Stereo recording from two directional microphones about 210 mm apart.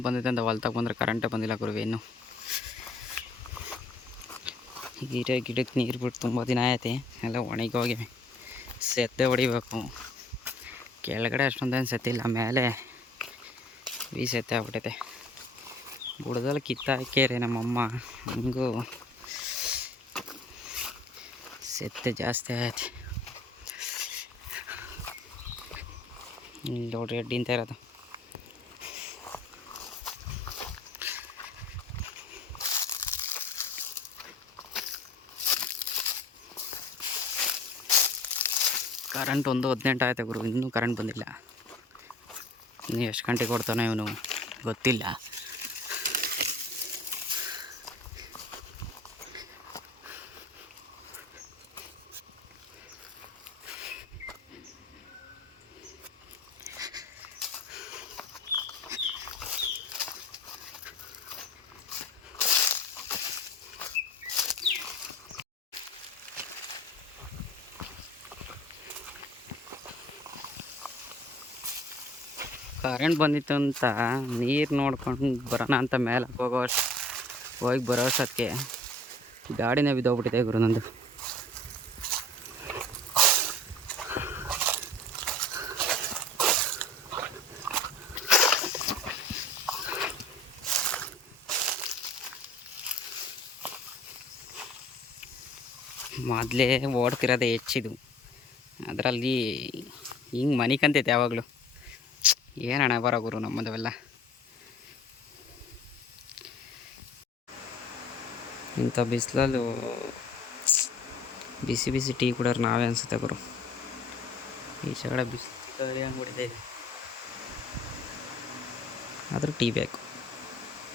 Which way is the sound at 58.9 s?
15° right (ahead or behind).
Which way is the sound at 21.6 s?
15° right (ahead or behind).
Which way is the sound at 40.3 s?
15° right (ahead or behind).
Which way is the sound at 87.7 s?
10° right (ahead or behind).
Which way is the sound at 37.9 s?
15° left (ahead or behind).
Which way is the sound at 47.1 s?
20° right (ahead or behind).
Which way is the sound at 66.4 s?
10° right (ahead or behind).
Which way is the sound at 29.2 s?
10° left (ahead or behind).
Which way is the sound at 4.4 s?
5° right (ahead or behind).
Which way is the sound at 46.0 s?
40° right (ahead or behind).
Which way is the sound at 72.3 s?
5° right (ahead or behind).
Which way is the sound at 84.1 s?
10° right (ahead or behind).